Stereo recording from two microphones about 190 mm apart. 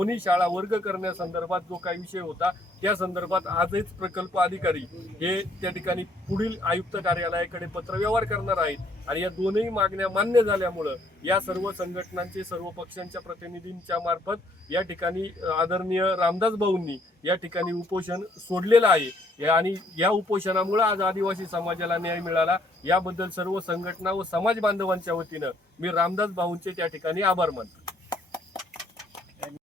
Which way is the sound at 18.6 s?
10° right (ahead or behind).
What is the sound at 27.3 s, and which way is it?
Speech, 25° right (ahead or behind).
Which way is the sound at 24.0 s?
5° right (ahead or behind).